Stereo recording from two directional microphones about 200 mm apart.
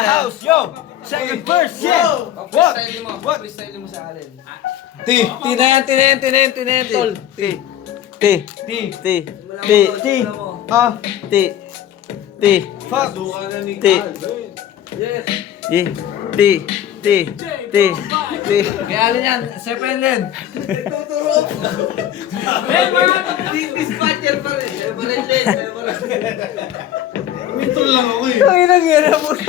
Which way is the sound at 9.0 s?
10° right (ahead or behind).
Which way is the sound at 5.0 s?
30° right (ahead or behind).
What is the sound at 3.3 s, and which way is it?
Speech, 5° left (ahead or behind).